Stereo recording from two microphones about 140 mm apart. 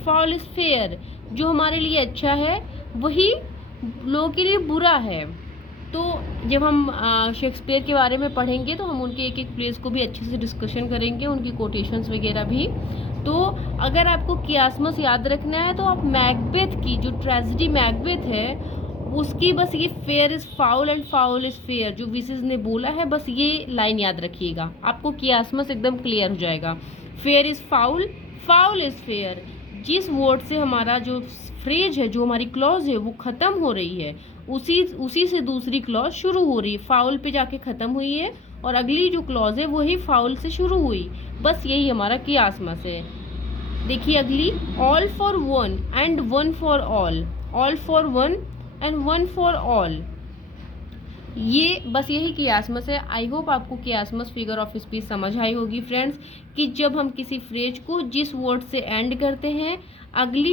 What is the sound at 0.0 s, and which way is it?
A woman's voice, 50° left (ahead or behind).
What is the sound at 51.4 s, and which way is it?
A woman's voice, 50° left (ahead or behind).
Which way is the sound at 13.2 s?
50° left (ahead or behind).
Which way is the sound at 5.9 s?
50° left (ahead or behind).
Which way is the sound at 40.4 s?
55° left (ahead or behind).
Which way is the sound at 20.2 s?
50° left (ahead or behind).